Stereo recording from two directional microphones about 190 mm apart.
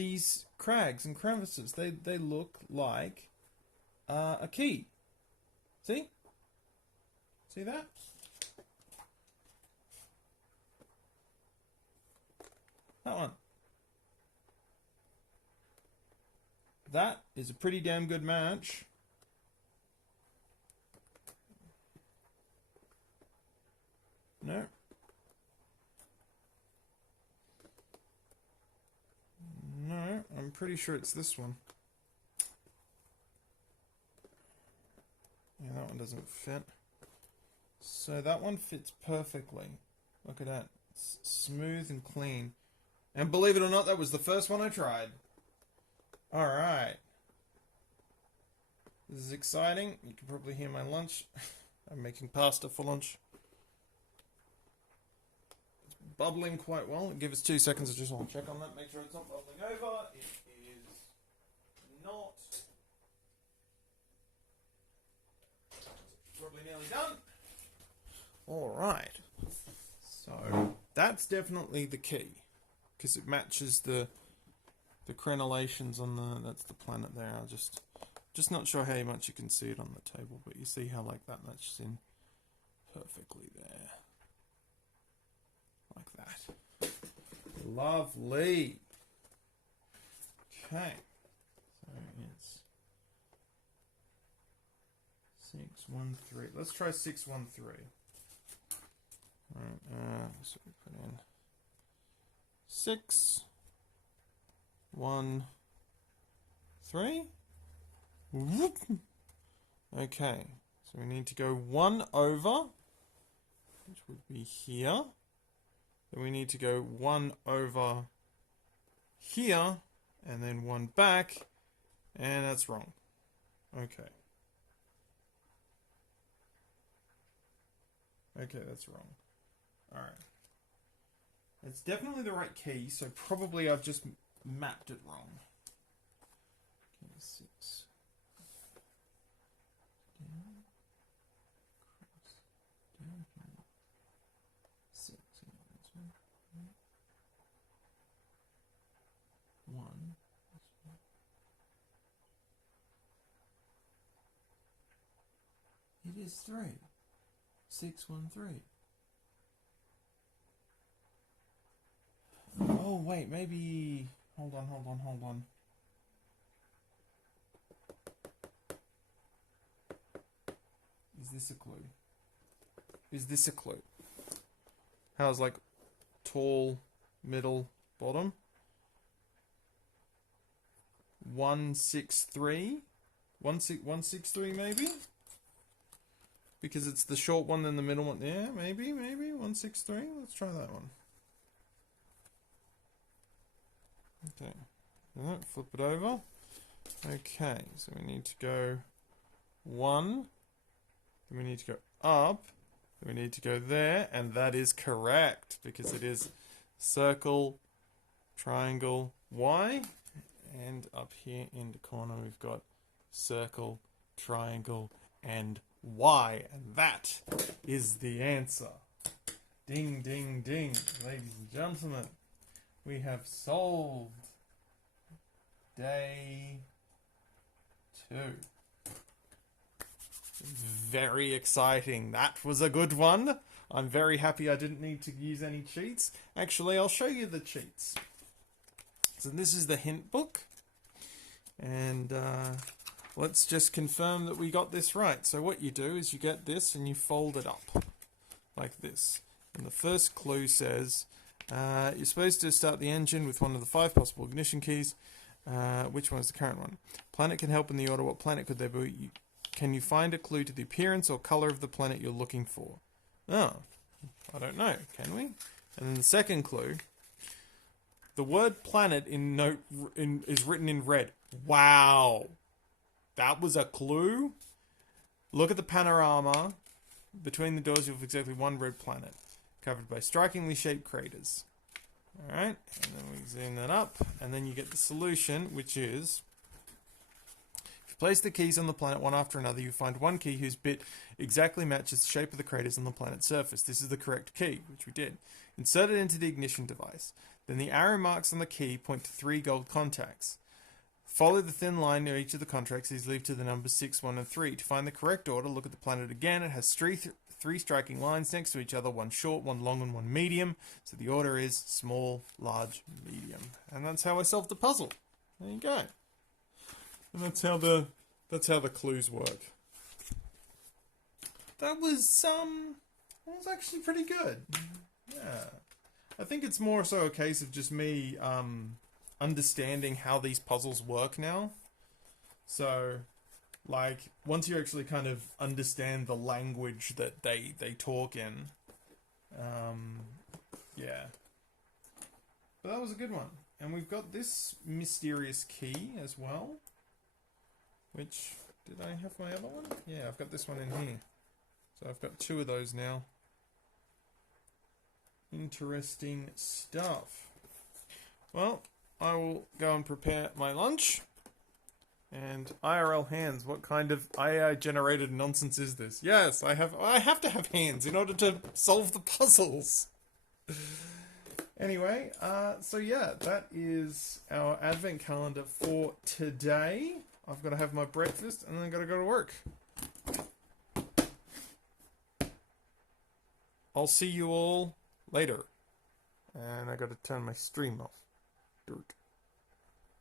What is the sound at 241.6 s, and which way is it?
Speech, 50° left (ahead or behind).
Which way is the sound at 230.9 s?
35° left (ahead or behind).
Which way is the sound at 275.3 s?
45° left (ahead or behind).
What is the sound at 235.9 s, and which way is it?
Speech, 40° left (ahead or behind).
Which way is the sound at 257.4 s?
45° left (ahead or behind).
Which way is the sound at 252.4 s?
50° left (ahead or behind).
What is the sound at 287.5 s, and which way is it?
Speech, 50° left (ahead or behind).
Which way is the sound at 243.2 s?
50° left (ahead or behind).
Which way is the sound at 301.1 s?
45° left (ahead or behind).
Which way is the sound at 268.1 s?
40° left (ahead or behind).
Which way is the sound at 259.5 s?
50° left (ahead or behind).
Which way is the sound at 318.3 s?
40° left (ahead or behind).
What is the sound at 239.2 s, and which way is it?
Speech, 40° left (ahead or behind).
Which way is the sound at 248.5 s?
40° left (ahead or behind).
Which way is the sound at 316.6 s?
30° left (ahead or behind).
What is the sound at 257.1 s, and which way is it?
Shuffling cards, 50° left (ahead or behind).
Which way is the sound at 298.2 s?
45° left (ahead or behind).